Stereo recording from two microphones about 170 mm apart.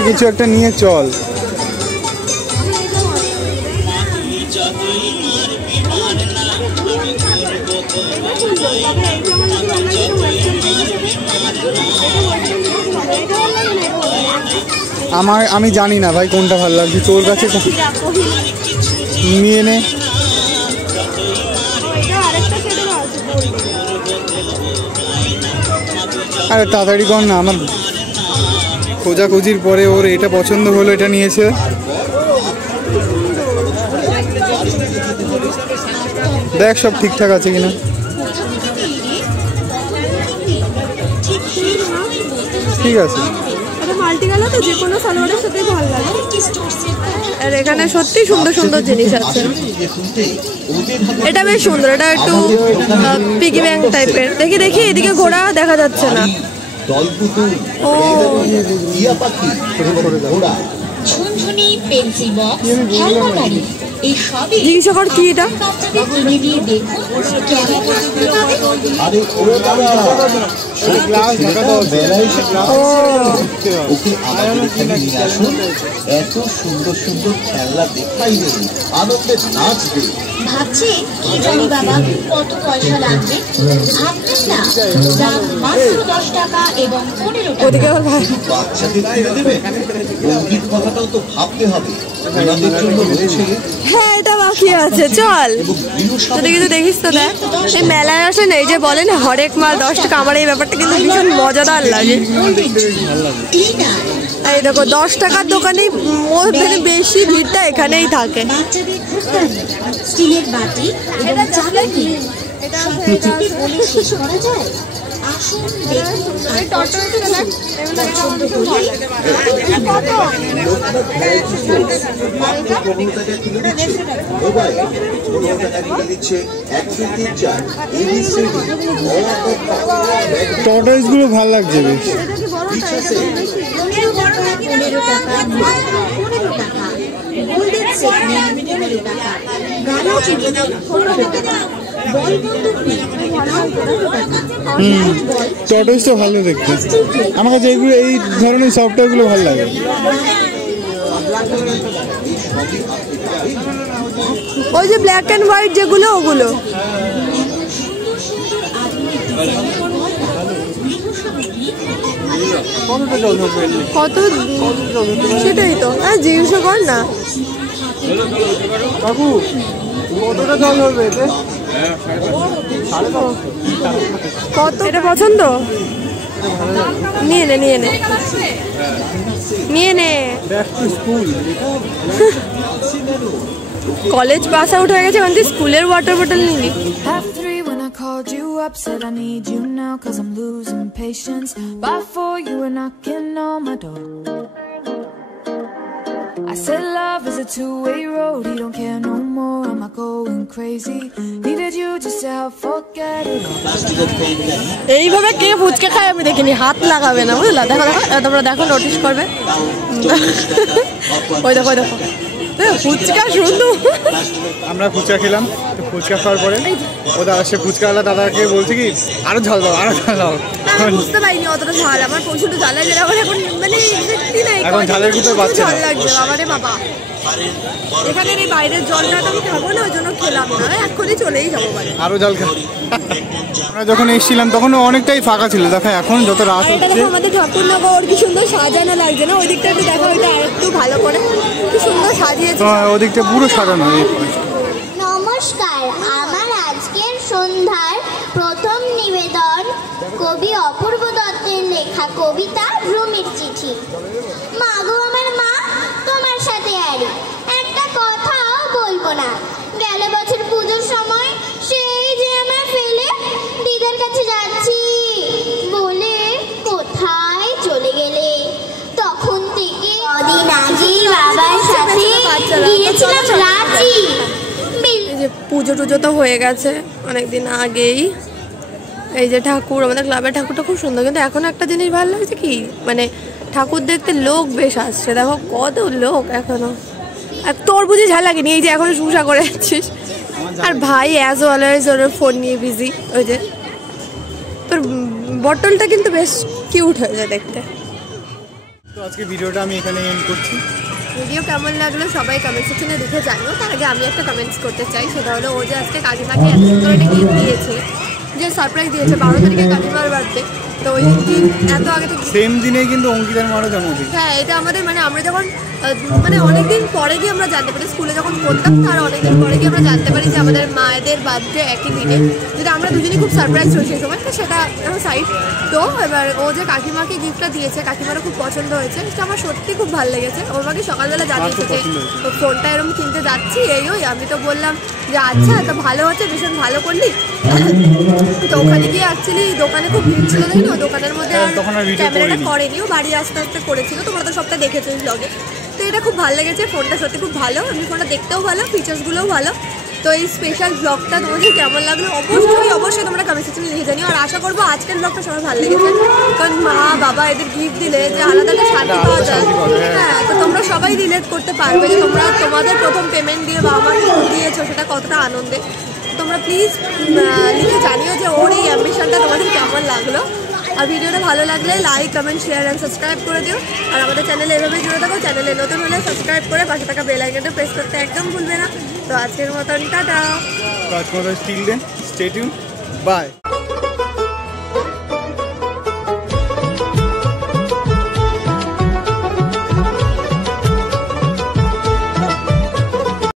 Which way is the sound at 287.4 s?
10° left (ahead or behind).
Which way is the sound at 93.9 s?
20° left (ahead or behind).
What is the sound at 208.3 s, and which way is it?
Speech, 25° right (ahead or behind).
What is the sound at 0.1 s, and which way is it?
Speech, 20° right (ahead or behind).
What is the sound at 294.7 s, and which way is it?
Speech, 5° right (ahead or behind).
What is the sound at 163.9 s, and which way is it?
Speech, 25° right (ahead or behind).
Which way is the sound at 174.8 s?
10° left (ahead or behind).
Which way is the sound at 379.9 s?
15° right (ahead or behind).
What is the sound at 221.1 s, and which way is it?
Speech, 20° right (ahead or behind).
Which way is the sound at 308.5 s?
25° right (ahead or behind).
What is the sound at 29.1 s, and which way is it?
Speech, 5° left (ahead or behind).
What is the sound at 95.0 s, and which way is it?
Speech, centre (ahead or behind).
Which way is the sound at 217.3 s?
5° left (ahead or behind).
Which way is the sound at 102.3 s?
65° right (ahead or behind).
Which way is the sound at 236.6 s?
35° left (ahead or behind).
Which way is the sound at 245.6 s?
20° left (ahead or behind).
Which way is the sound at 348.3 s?
20° right (ahead or behind).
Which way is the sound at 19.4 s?
25° right (ahead or behind).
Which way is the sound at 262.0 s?
20° left (ahead or behind).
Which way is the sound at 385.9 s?
Centre (ahead or behind).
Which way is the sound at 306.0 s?
25° right (ahead or behind).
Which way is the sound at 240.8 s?
15° left (ahead or behind).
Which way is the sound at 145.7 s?
60° right (ahead or behind).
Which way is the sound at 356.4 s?
20° right (ahead or behind).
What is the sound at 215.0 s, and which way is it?
Speech, 5° left (ahead or behind).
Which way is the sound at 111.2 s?
10° left (ahead or behind).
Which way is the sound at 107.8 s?
5° right (ahead or behind).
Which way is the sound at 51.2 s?
Centre (ahead or behind).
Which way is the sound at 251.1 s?
20° left (ahead or behind).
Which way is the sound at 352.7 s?
20° right (ahead or behind).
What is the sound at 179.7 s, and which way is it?
Speech, 5° left (ahead or behind).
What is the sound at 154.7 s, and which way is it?
Speech, 20° right (ahead or behind).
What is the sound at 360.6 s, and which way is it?
Speech, 20° right (ahead or behind).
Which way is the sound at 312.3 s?
Centre (ahead or behind).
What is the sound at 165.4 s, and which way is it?
Speech, 20° right (ahead or behind).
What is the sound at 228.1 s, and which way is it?
Speech, 35° right (ahead or behind).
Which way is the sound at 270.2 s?
15° right (ahead or behind).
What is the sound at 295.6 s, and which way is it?
A woman's voice, 20° right (ahead or behind).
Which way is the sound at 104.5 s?
15° right (ahead or behind).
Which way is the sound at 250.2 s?
20° left (ahead or behind).